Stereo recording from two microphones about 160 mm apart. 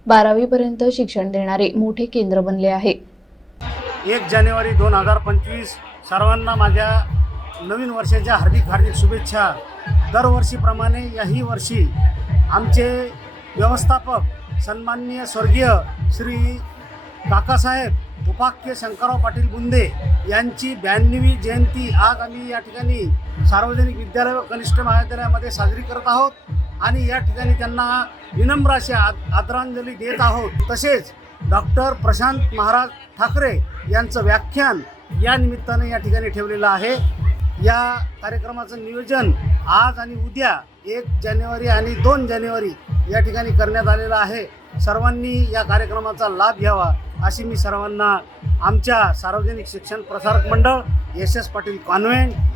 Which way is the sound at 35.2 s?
10° right (ahead or behind).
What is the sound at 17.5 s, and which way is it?
A man's voice, 20° right (ahead or behind).